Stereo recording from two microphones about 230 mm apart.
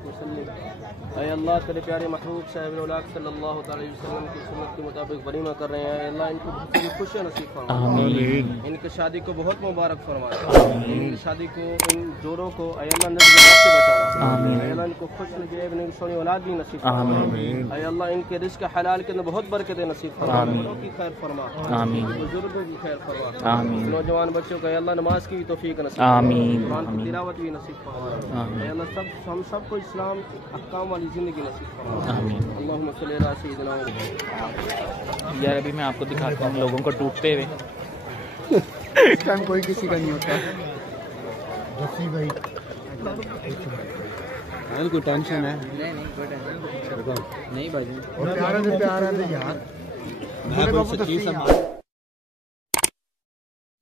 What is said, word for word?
अल्लाह तेरे प्यारे महबूब साहिब सल्लल्लाहु अलैहि वसल्लम की सुन्नत के मुताबिक वलीमा कर रहे हैं। अल्लाह इनको खुश नसीब फरमा, इनकी शादी को बहुत मुबारक फरमा, इनकी शादी को इन जोड़ों को अल्लाह नजर से बचाना, अल्लाह इनको खुश नसीब सोनी औलाद भी नसीब फरमा, अल्लाह इनके रिज़्क़ हलाल के अंदर बहुत बरकतें नसीब फरमा, बड़ों की खैर फरमा, बुजुर्गों की खैर फरमा, नौजवान बच्चों को अल्लाह नमाज की भी तौफीक नसीब फरमा, कुरान की तिलावत भी नसीब फरमा, अल्लाह सब हम सबको इस्लाम अहकाम वाली ज़िंदगी नसीब फरमा। अल्लाहुम्मा सल्ली अला सय्यिदिना मुहम्मद। यार अभी मैं आपको दिखाता हूँ लोगों को टूटते हुए। काम कोई किसी का नहीं होता भाई, कोई टेंशन है? नहीं नहीं कोई टेंशन नहीं भाई, प्यारा से प्यारा यार।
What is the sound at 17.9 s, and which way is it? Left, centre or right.
Speech, centre.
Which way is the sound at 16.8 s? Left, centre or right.
Centre.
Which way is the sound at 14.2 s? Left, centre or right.
Centre.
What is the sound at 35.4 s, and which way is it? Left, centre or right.
A man's voice, centre.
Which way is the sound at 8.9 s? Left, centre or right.
Right.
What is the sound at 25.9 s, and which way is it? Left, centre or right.
A man's voice, centre.